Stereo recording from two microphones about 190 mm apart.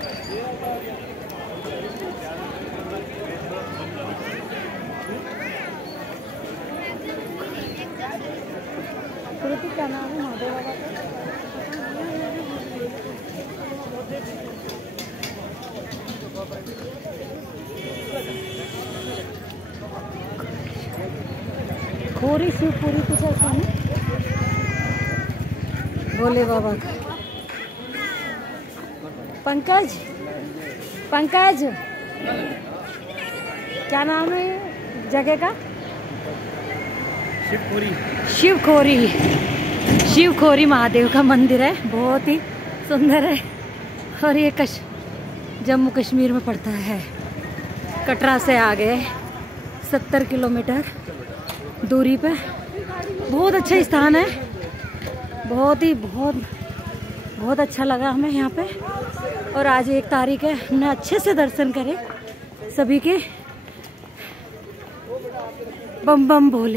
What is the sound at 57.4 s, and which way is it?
A woman's voice, 10° left (ahead or behind).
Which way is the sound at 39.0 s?
40° left (ahead or behind).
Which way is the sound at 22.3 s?
10° left (ahead or behind).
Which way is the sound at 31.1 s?
15° left (ahead or behind).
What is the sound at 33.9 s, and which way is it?
A woman's voice, 15° left (ahead or behind).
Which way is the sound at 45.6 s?
Centre (ahead or behind).